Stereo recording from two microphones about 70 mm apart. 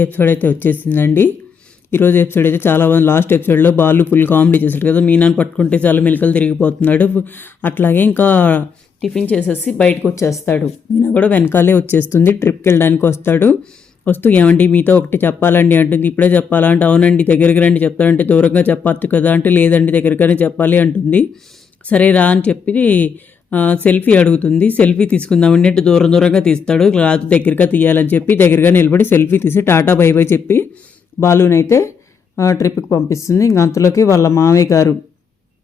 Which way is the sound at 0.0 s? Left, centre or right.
Left.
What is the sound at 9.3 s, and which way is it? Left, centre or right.
Speech, centre.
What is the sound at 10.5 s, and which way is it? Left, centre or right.
Speech, left.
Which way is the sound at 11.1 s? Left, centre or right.
Left.